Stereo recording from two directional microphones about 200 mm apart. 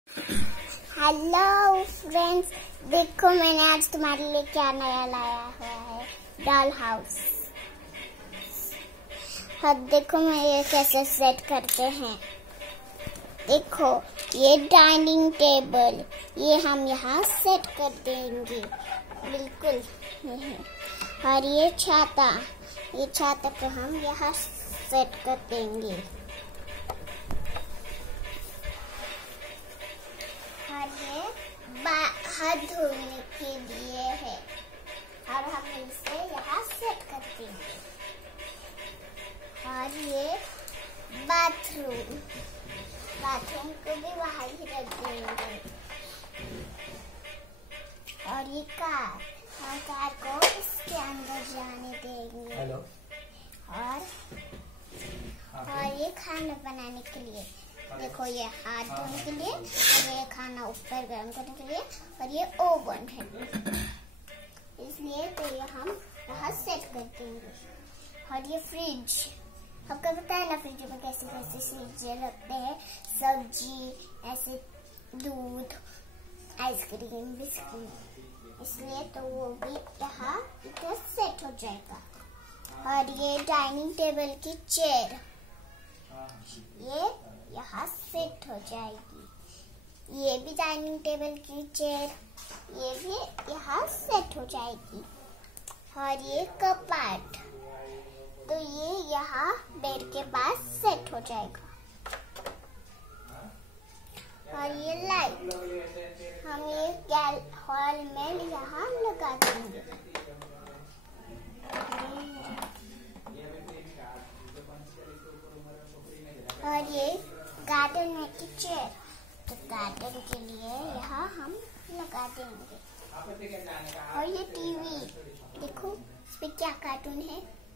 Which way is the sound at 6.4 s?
10° right (ahead or behind).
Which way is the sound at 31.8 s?
Centre (ahead or behind).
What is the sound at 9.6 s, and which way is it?
Child singing, 15° right (ahead or behind).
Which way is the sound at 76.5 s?
10° right (ahead or behind).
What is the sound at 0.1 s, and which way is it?
Child singing, 10° right (ahead or behind).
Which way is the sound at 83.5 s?
10° right (ahead or behind).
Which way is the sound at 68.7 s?
10° right (ahead or behind).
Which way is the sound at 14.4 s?
30° right (ahead or behind).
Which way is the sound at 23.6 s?
35° right (ahead or behind).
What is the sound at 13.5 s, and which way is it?
Child singing, 20° right (ahead or behind).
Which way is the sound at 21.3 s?
20° right (ahead or behind).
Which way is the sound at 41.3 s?
Centre (ahead or behind).